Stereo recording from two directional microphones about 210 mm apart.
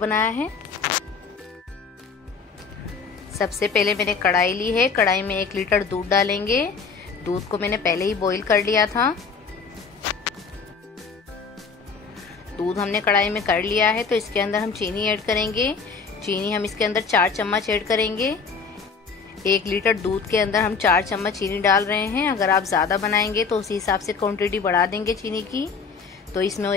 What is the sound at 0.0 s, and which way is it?
A woman's voice, 10° left (ahead or behind).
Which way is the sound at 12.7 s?
10° left (ahead or behind).